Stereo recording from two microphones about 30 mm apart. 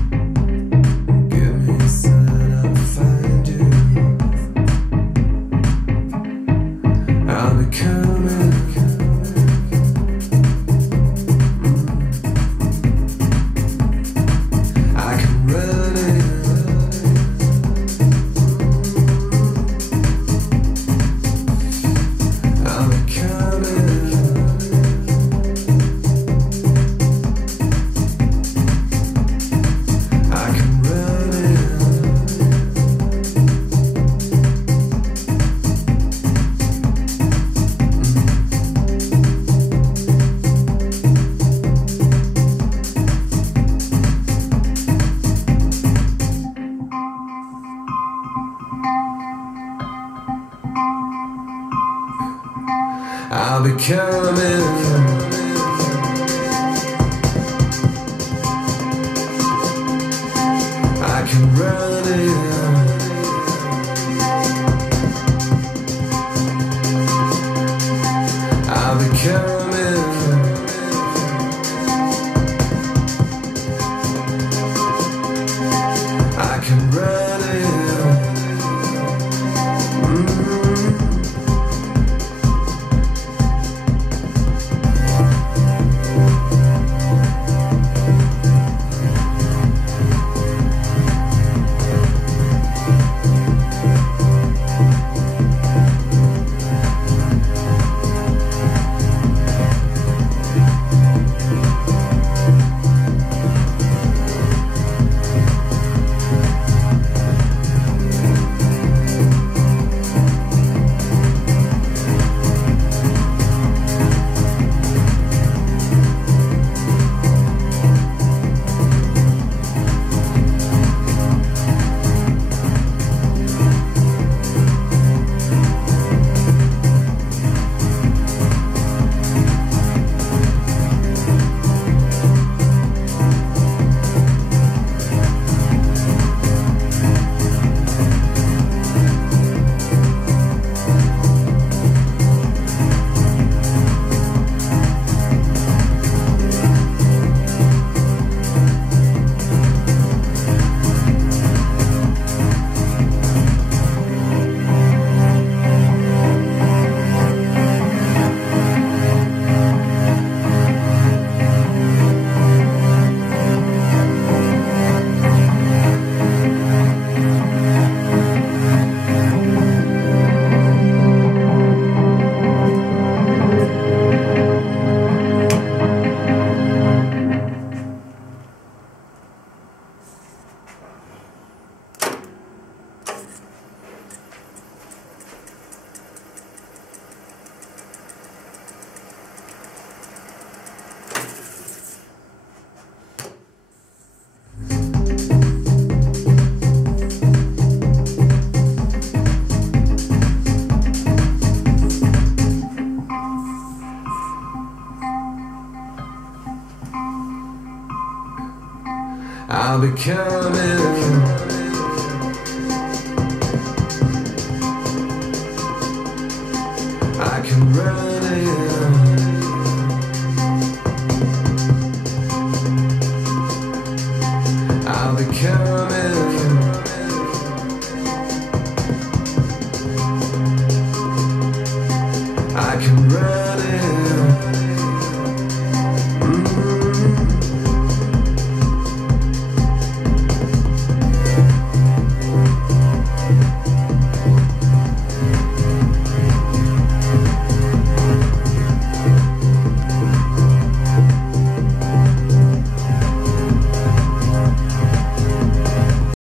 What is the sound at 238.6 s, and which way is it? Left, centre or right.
Music, left.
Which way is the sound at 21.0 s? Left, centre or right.
Left.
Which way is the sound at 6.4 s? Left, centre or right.
Left.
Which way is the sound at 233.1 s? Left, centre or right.
Left.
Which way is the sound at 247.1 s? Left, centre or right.
Left.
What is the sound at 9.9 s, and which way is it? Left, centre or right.
Music, left.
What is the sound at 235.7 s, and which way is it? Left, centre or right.
Music, left.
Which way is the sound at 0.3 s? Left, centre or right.
Left.